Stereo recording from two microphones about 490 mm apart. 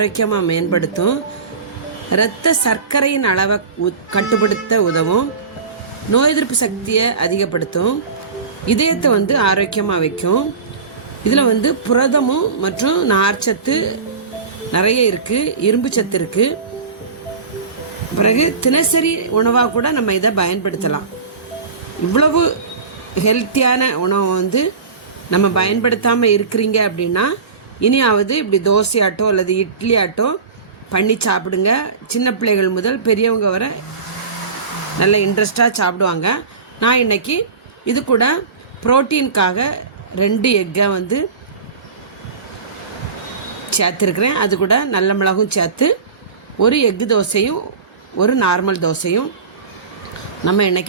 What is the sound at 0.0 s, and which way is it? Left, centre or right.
A woman's voice, left.